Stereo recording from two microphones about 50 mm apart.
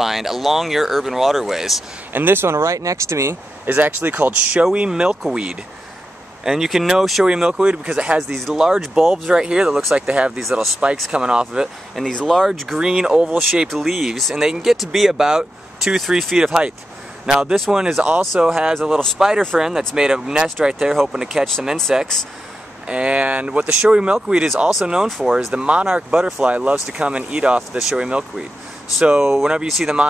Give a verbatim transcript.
find along your urban waterways. And this one right next to me is actually called showy milkweed. And you can know showy milkweed because it has these large bulbs right here that looks like they have these little spikes coming off of it, and these large green oval shaped leaves, and they can get to be about two, three feet of height. Now this one is also has a little spider friend that's made a nest right there hoping to catch some insects. And what the showy milkweed is also known for is the monarch butterfly loves to come and eat off the showy milkweed. So whenever you see the monarch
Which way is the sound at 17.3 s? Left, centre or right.
Centre.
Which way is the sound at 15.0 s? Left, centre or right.
Centre.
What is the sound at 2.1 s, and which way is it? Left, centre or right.
Speech, right.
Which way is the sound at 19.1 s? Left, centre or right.
Centre.